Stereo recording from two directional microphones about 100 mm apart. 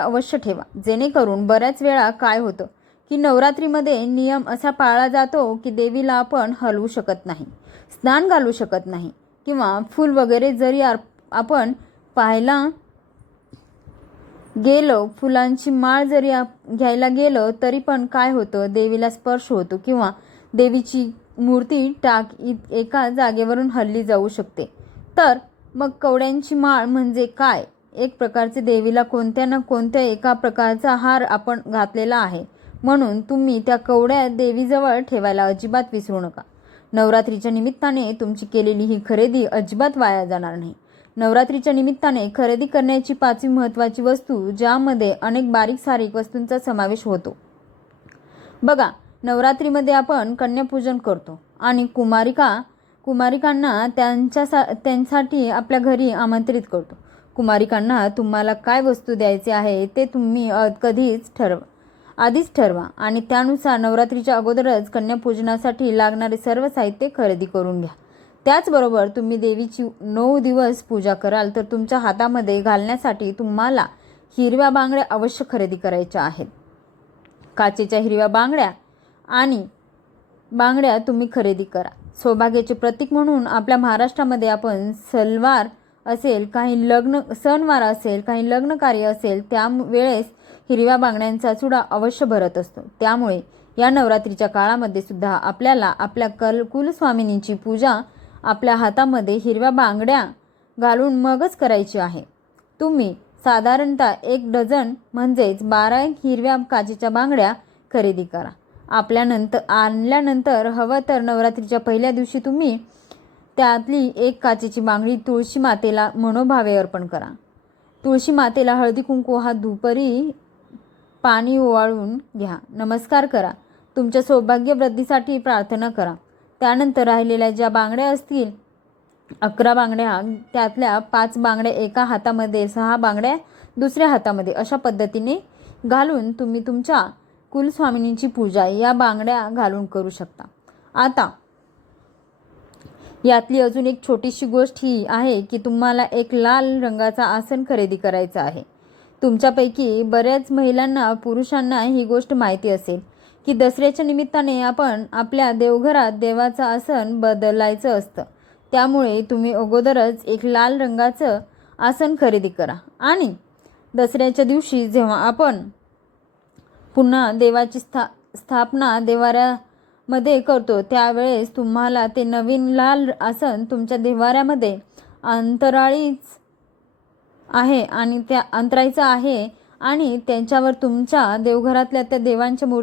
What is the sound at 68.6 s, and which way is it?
A woman's voice, 45° left (ahead or behind).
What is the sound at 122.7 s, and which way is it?
A woman's voice, 35° left (ahead or behind).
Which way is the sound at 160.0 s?
55° left (ahead or behind).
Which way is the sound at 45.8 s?
45° left (ahead or behind).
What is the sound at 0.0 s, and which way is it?
A woman's voice, 45° left (ahead or behind).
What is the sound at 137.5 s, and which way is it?
A woman's voice, 45° left (ahead or behind).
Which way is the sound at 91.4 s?
50° left (ahead or behind).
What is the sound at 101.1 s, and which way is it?
A woman's voice, 40° left (ahead or behind).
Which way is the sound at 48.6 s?
50° left (ahead or behind).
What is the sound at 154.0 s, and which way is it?
A woman's voice, 45° left (ahead or behind).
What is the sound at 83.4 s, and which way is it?
A woman's voice, 50° left (ahead or behind).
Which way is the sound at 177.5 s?
60° left (ahead or behind).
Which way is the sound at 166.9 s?
55° left (ahead or behind).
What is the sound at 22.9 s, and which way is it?
A woman's voice, 50° left (ahead or behind).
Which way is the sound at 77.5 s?
45° left (ahead or behind).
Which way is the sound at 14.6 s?
50° left (ahead or behind).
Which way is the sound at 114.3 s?
45° left (ahead or behind).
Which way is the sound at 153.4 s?
55° left (ahead or behind).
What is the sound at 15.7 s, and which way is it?
A woman's voice, 35° left (ahead or behind).